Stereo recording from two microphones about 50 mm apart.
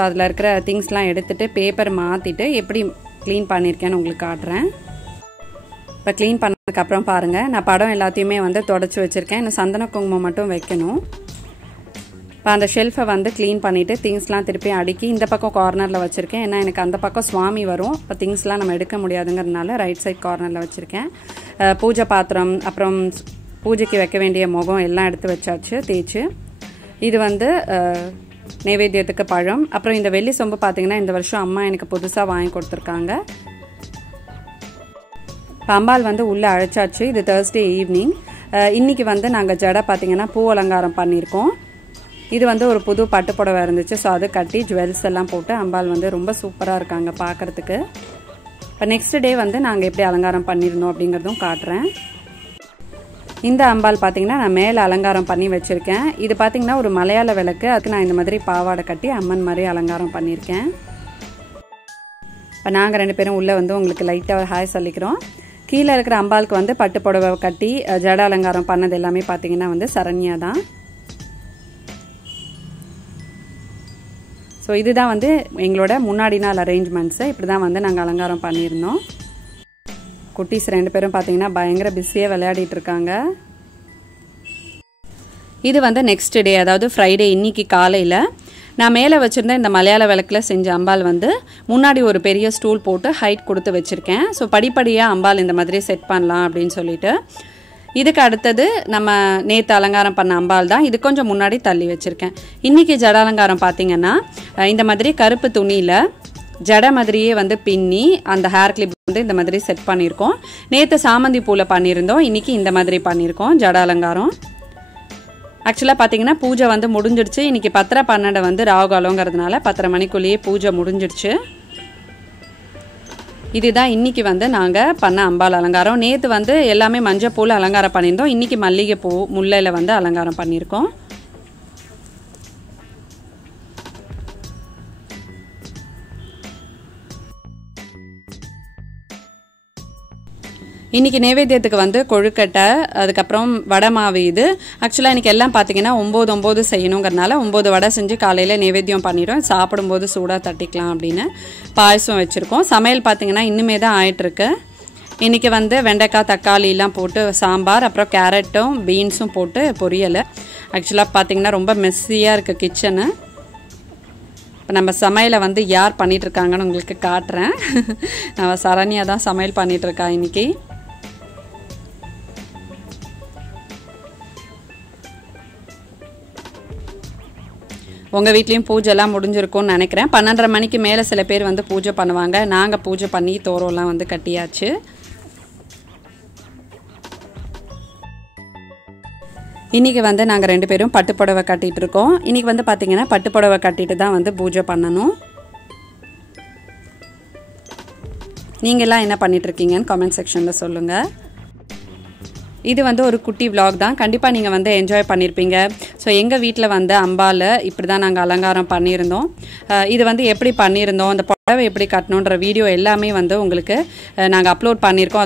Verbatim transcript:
அதில் இருக்கிற திங்ஸ்லாம் எடுத்துகிட்டு பேப்பர் மாற்றிட்டு எப்படி க்ளீன் பண்ணியிருக்கேன்னு உங்களுக்கு காட்டுறேன். இப்போ க்ளீன் பண்ணதுக்கப்புறம் பாருங்கள், நான் படம் எல்லாத்தையுமே வந்து தொடச்சி வச்சுருக்கேன். இன்னும் சந்தன குங்குமம் மட்டும் வைக்கணும். இப்போ அந்த ஷெல்ஃபை வந்து க்ளீன் பண்ணிவிட்டு திங்ஸ்லாம் திருப்பி அடுக்கி இந்த பக்கம் கார்னரில் வச்சுருக்கேன். ஏன்னா எனக்கு அந்த பக்கம் சுவாமி வரும், இப்போ திங்ஸ்லாம் நம்ம எடுக்க முடியாதுங்கிறதுனால ரைட் சைட் கார்னரில் வச்சுருக்கேன். பூஜை பாத்திரம் அப்புறம் பூஜைக்கு வைக்க வேண்டிய முகம் எல்லாம் எடுத்து வச்சாச்சு தேய்ச்சி. இது வந்து நைவேத்தியத்துக்கு பழம். அப்புறம் இந்த வெள்ளி சொம்பு பார்த்திங்கன்னா இந்த வருஷம் அம்மா எனக்கு புதுசாக வாங்கி கொடுத்துருக்காங்க. அம்பாள் வந்து உள்ளே அழைச்சாச்சு. இது தேர்ஸ்டே ஈவினிங். இன்றைக்கி வந்து நாங்கள் ஜடை பார்த்திங்கன்னா பூ அலங்காரம் பண்ணியிருக்கோம். இது வந்து ஒரு புது பட்டு புடவை இருந்துச்சு, ஸோ அது கட்டி ஜுவல்ஸ் எல்லாம் போட்டு அம்பாள் வந்து ரொம்ப சூப்பராக இருக்காங்க பார்க்குறதுக்கு. இப்போ நெக்ஸ்ட் டே வந்து நாங்கள் எப்படி அலங்காரம் பண்ணியிருந்தோம் அப்படிங்கிறதும் காட்டுறேன். இந்த அம்பாள் பார்த்திங்கன்னா நான் மேலே அலங்காரம் பண்ணி வச்சுருக்கேன். இது பார்த்திங்கன்னா ஒரு மலையாள விளக்கு, அதுக்கு நான் இந்த மாதிரி பாவாடை கட்டி அம்மன் மாதிரி அலங்காரம் பண்ணியிருக்கேன். இப்போ நாங்கள் ரெண்டு பேரும் உள்ளே வந்து உங்களுக்கு லைட்டாக ஹாய் சொல்லிக்கிறோம். கீழே இருக்கிற அம்பாளுக்கு வந்து பட்டு புடவை கட்டி ஜட அலங்காரம் பண்ணது எல்லாமே பார்த்திங்கன்னா வந்து சரண்யா தான். ஸோ இதுதான் வந்து எங்களோட முன்னாடி நாள் அரேஞ்ச்மெண்ட்ஸு. இப்படி தான் வந்து நாங்கள் அலங்காரம் பண்ணியிருந்தோம். குட்டீஸ் ரெண்டு பேரும் பார்த்தீங்கன்னா பயங்கர பிஸியாக விளையாடிட்டு இருக்காங்க. இது வந்து நெக்ஸ்ட் டே, அதாவது ஃப்ரைடே இன்னைக்கு காலையில் நான் மேலே வச்சுருந்தேன் இந்த மலையாள விளக்கில் செஞ்ச அம்பாள் வந்து முன்னாடி ஒரு பெரிய ஸ்டூல் போட்டு ஹைட் கொடுத்து வச்சுருக்கேன். ஸோ படிப்படியாக அம்பாள் இந்த மாதிரி செட் பண்ணலாம் அப்படின்னு சொல்லிட்டு. இதுக்கு அடுத்தது நம்ம நேற்று அலங்காரம் பண்ண அம்பாள் தான், இது கொஞ்சம் முன்னாடி தள்ளி வச்சுருக்கேன். இன்றைக்கி ஜட அலங்காரம் பார்த்திங்கன்னா இந்த மாதிரி கருப்பு துணியில் ஜடை மாதிரியே வந்து பின்னி அந்த ஹேர் கிளிப் வந்து இந்த மாதிரி செட் பண்ணியிருக்கோம். நேற்று சாமந்தி பூவில் பண்ணியிருந்தோம், இன்றைக்கி இந்த மாதிரி பண்ணியிருக்கோம் ஜட அலங்காரம். ஆக்சுவலாக பார்த்திங்கன்னா பூஜை வந்து முடிஞ்சிடுச்சு. இன்றைக்கி பத்தரை பன்னெண்டு வந்து ராகுகாலங்கிறதுனால பத்தரை மணிக்குள்ளேயே பூஜை முடிஞ்சிடுச்சு. இதுதான் இன்றைக்கி வந்து நாங்கள் பண்ண அம்பாள் அலங்காரம். நேற்று வந்து எல்லாமே மஞ்சள் பூவில் அலங்காரம் பண்ணியிருந்தோம், இன்றைக்கி மல்லிகைப்பூ முல்லையில் வந்து அலங்காரம் பண்ணியிருக்கோம். இன்றைக்கி நைவேத்தியத்துக்கு வந்து கொழுக்கட்டை, அதுக்கப்புறம் வடை மாவு. இது ஆக்சுவலாக இன்றைக்கி எல்லாம் பார்த்திங்கன்னா ஒம்பது ஒம்பது செய்யணுங்கிறதுனால ஒம்பது வடை செஞ்சு காலையில் நைவேத்தியம் பண்ணிடும், சாப்பிடும்போது சூடாக தட்டிக்கலாம் அப்படின்னு. பாயசம் வச்சுருக்கோம். சமையல் பார்த்திங்கன்னா இன்னுமே தான் ஆயிட்டுருக்கு. இன்றைக்கி வந்து வெண்டைக்காய் தக்காளிலாம் போட்டு சாம்பார், அப்புறம் கேரட்டும் பீன்ஸும் போட்டு பொரியல். ஆக்சுவலாக பார்த்திங்கன்னா ரொம்ப மெஸ்ஸியாக இருக்குது கிச்சனு. இப்போ நம்ம சமையலை வந்து யார் பண்ணிகிட்ருக்காங்கன்னு உங்களுக்கு காட்டுறேன். நம்ம சரண்யா தான் சமையல் பண்ணிகிட்ருக்கா இன்றைக்கி. உங்கள் வீட்லேயும் பூஜைலாம் முடிஞ்சிருக்கும்னு நினைக்கிறேன். பன்னெண்டரை மணிக்கு மேலே சில பேர் வந்து பூஜை பண்ணுவாங்க. நாங்கள் பூஜை பண்ணி தோரம்லாம் வந்து கட்டியாச்சு. இன்றைக்கி வந்து நாங்கள் ரெண்டு பேரும் பட்டு புடவை கட்டிகிட்டு இருக்கோம். இன்றைக்கி வந்து பார்த்திங்கன்னா பட்டு புடவை கட்டிட்டு தான் வந்து பூஜை பண்ணணும். நீங்கள்லாம் என்ன பண்ணிகிட்ருக்கீங்கன்னு கமெண்ட் செக்ஷனில் சொல்லுங்கள். இது வந்து ஒரு குட்டி விலாக் தான், கண்டிப்பாக நீங்கள் வந்து என்ஜாய் பண்ணியிருப்பீங்க. ஸோ எங்கள் வீட்டில் வந்து அம்பாவில் இப்படி தான் நாங்கள் அலங்காரம் பண்ணியிருந்தோம். இது வந்து எப்படி பண்ணியிருந்தோம், அந்த புடவை எப்படி கட்டணுன்ற வீடியோ எல்லாமே வந்து உங்களுக்கு நாங்கள் அப்லோட் பண்ணியிருக்கோம்.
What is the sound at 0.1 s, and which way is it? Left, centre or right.
A woman's voice, right.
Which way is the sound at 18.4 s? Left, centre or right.
Right.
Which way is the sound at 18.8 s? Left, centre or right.
Right.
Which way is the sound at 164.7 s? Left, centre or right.
Right.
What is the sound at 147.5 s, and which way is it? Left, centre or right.
A woman's voice, right.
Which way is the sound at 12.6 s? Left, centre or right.
Right.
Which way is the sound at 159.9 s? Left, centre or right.
Right.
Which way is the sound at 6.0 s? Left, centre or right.
Right.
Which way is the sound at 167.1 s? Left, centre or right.
Right.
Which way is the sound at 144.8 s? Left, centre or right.
Right.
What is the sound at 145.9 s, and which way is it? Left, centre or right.
A woman's voice, right.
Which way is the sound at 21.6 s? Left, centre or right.
Right.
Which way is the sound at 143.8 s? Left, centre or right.
Right.